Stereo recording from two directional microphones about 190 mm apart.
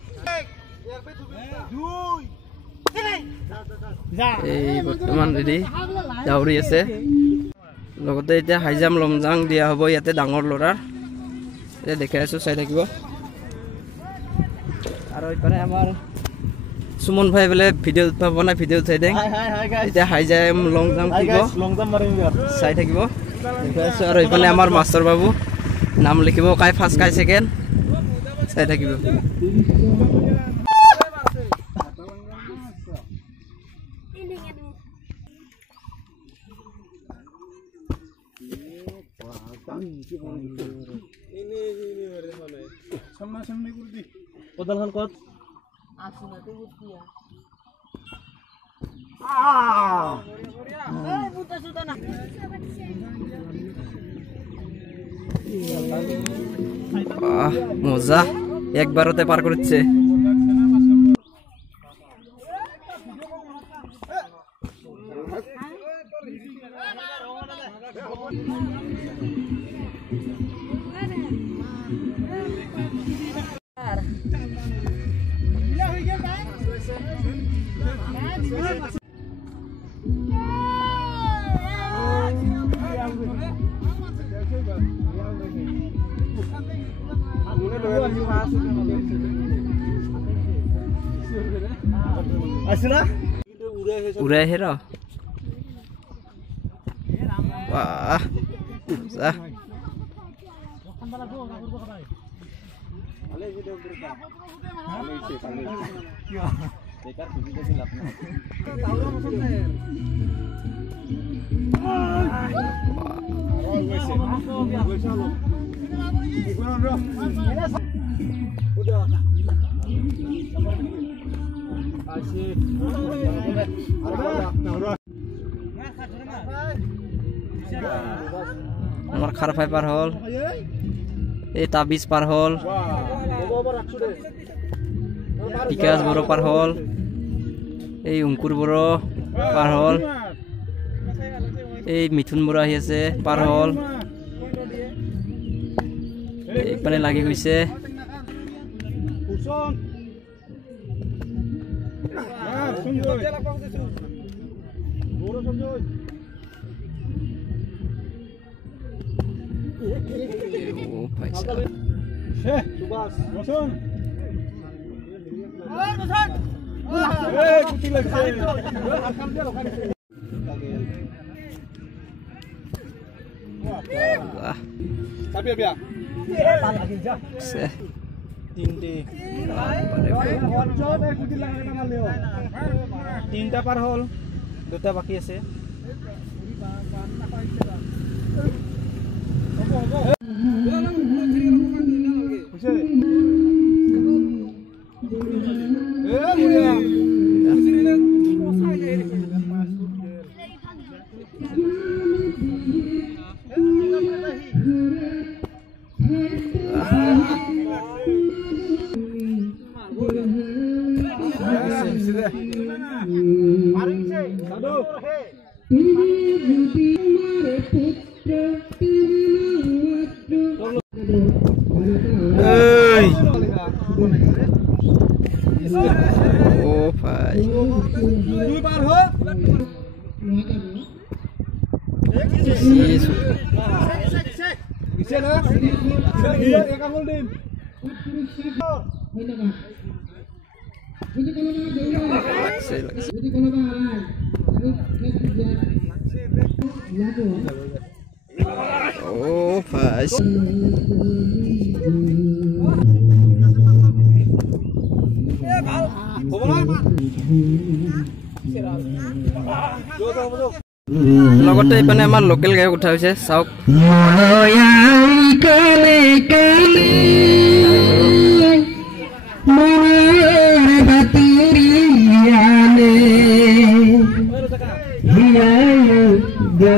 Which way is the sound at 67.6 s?
45° right (ahead or behind).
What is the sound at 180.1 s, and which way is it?
Speech, 45° left (ahead or behind).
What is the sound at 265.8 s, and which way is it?
Music, 35° right (ahead or behind).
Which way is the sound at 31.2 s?
10° left (ahead or behind).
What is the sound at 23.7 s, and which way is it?
A man's voice, 25° right (ahead or behind).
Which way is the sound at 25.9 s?
Centre (ahead or behind).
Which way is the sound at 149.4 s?
35° left (ahead or behind).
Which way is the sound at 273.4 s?
45° left (ahead or behind).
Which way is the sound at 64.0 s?
20° right (ahead or behind).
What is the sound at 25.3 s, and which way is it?
Speech, 20° right (ahead or behind).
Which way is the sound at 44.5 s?
30° left (ahead or behind).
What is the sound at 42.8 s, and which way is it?
Music, 25° left (ahead or behind).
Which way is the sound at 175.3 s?
40° left (ahead or behind).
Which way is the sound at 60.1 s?
10° left (ahead or behind).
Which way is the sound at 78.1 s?
45° right (ahead or behind).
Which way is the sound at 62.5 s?
20° right (ahead or behind).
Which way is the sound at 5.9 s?
20° left (ahead or behind).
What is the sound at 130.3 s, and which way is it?
Speech, 25° left (ahead or behind).